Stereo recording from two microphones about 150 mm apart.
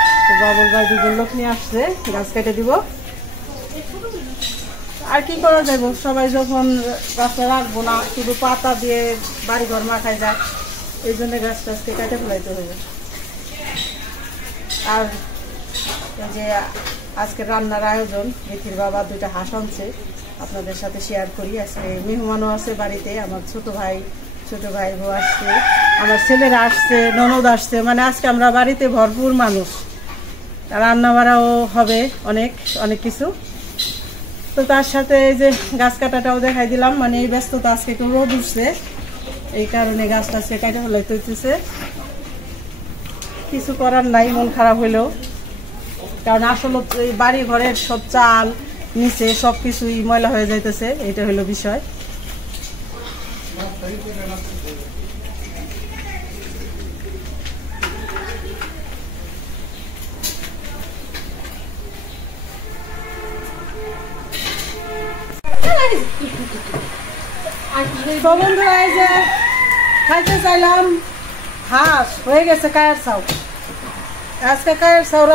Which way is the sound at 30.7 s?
Centre (ahead or behind).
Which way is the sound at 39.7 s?
55° left (ahead or behind).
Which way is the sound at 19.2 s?
25° left (ahead or behind).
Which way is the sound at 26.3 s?
5° left (ahead or behind).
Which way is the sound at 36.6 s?
20° left (ahead or behind).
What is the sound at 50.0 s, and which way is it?
Speech, 20° left (ahead or behind).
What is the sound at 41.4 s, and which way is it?
Speech, 15° left (ahead or behind).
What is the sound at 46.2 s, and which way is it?
A woman's voice, 15° left (ahead or behind).